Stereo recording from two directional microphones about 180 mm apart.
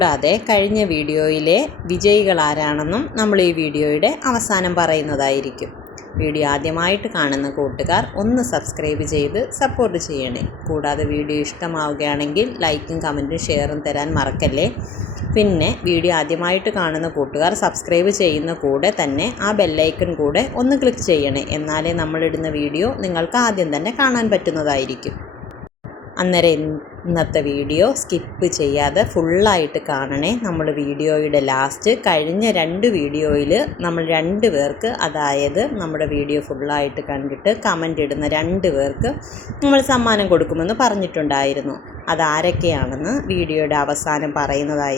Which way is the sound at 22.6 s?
15° left (ahead or behind).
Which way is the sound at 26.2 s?
20° left (ahead or behind).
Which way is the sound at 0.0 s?
20° left (ahead or behind).